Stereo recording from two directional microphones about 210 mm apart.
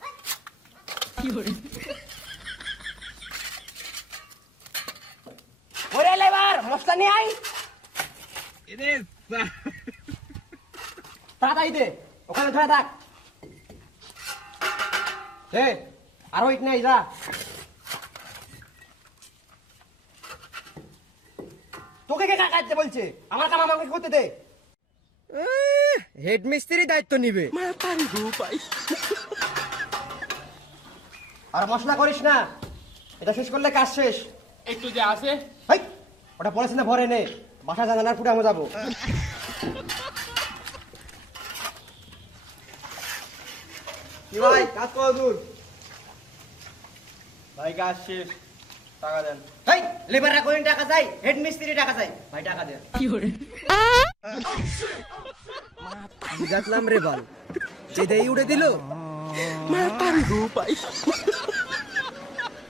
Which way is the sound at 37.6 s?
10° left (ahead or behind).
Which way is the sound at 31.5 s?
15° left (ahead or behind).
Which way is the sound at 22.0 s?
10° left (ahead or behind).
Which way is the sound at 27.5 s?
Centre (ahead or behind).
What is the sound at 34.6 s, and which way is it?
A man's voice, centre (ahead or behind).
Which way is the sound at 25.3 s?
45° right (ahead or behind).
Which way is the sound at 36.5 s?
15° left (ahead or behind).